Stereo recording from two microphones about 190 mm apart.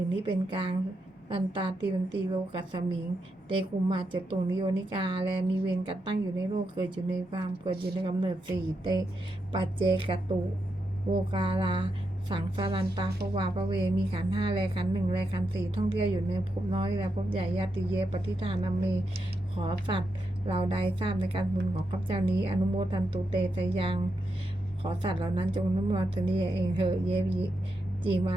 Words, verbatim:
อันนี้เป็นกลางลันตาติรันตีโลกัสสมิงเตกุมมาจากตรงนิโยนิกาแลนิเวนกัดตั้งอยู่ในโลกเกิดอยู่ในความเกิดอยู่ในกำเนิดสี่เตปัจเจกตุโวกาลาสังสารันตาภวาพระเวมีขันห้าแลขันหนึ่งแลขันสี่ท่องเที่ยวอยู่ในภพน้อยและภพใหญ่ญาติเยปฏิทานาเมขอสัตว์เราได้ทราบในการบุญของข้าพเจ้านี้อนุโมทันตุเตสยังขอสัตว์เหล่านั้นจงอนุโมทนาเองเถอะเยจีมา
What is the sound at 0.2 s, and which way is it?
A woman's voice, 25° right (ahead or behind).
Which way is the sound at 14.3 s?
25° right (ahead or behind).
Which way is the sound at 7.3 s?
25° right (ahead or behind).